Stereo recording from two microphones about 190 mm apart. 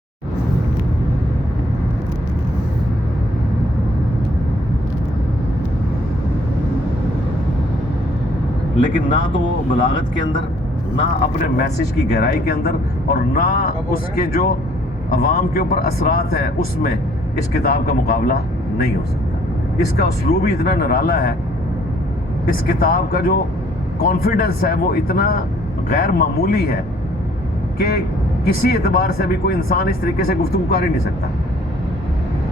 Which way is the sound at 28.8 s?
55° left (ahead or behind).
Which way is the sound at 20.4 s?
55° left (ahead or behind).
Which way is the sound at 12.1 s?
50° left (ahead or behind).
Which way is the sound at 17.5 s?
55° left (ahead or behind).